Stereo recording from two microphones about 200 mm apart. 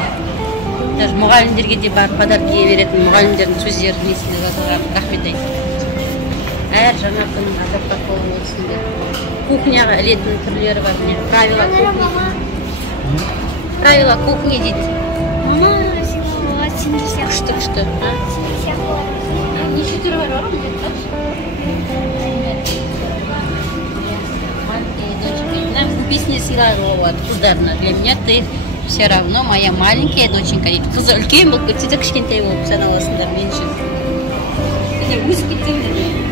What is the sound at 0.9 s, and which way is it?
Speech, 55° left (ahead or behind).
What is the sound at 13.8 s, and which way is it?
Speech, 55° left (ahead or behind).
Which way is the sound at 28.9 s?
50° left (ahead or behind).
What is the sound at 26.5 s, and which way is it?
Vehicle, 40° left (ahead or behind).